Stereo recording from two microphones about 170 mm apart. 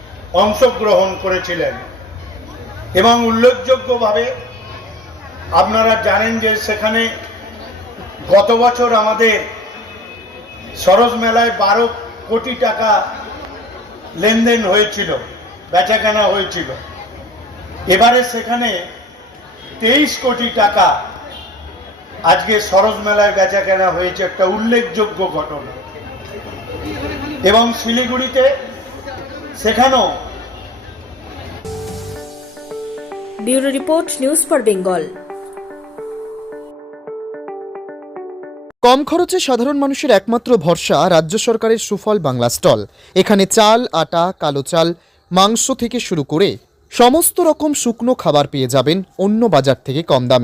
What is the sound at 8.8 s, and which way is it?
A man's voice, 20° right (ahead or behind).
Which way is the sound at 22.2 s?
25° right (ahead or behind).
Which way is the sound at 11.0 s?
25° right (ahead or behind).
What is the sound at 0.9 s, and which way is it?
A man's voice, 25° right (ahead or behind).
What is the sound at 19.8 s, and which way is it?
A man's voice, 25° right (ahead or behind).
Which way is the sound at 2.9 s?
20° right (ahead or behind).